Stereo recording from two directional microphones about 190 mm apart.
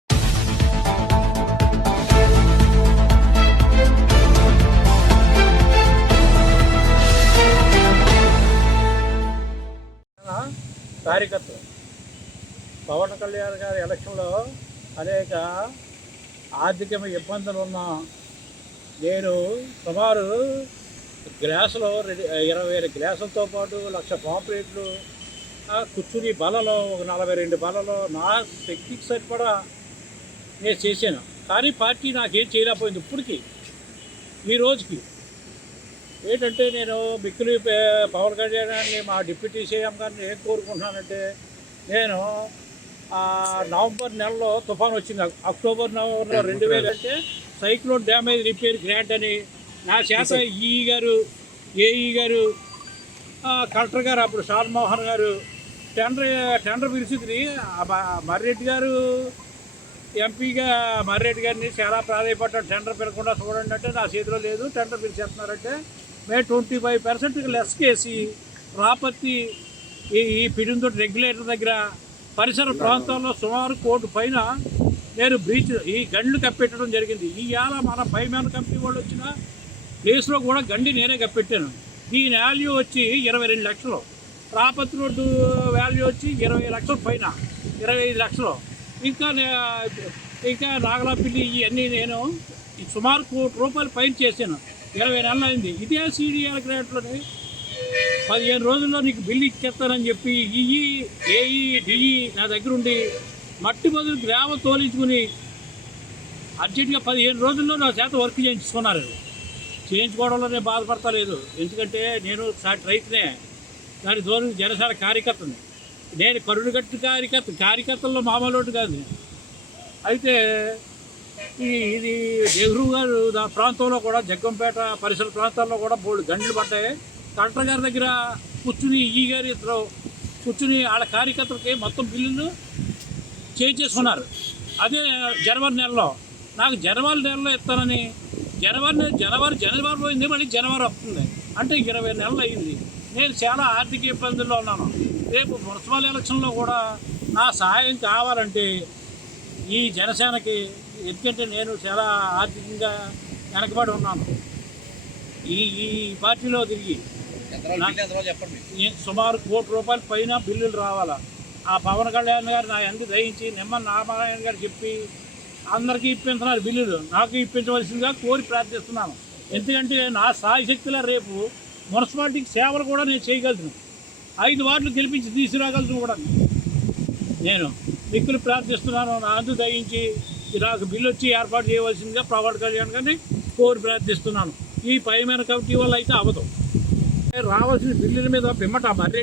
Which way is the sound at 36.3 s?
25° right (ahead or behind).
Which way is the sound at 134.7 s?
20° right (ahead or behind).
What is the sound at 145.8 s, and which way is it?
Speech, 25° right (ahead or behind).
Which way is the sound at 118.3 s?
25° right (ahead or behind).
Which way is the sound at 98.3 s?
25° right (ahead or behind).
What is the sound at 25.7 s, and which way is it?
Speech, 25° right (ahead or behind).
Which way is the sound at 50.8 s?
25° right (ahead or behind).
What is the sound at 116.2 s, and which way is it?
Speech, 25° right (ahead or behind).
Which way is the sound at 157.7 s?
55° right (ahead or behind).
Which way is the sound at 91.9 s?
20° right (ahead or behind).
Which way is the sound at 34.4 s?
25° right (ahead or behind).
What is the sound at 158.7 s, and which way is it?
Speech, 25° right (ahead or behind).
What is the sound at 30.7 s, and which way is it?
Speech, 25° right (ahead or behind).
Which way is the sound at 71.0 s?
15° right (ahead or behind).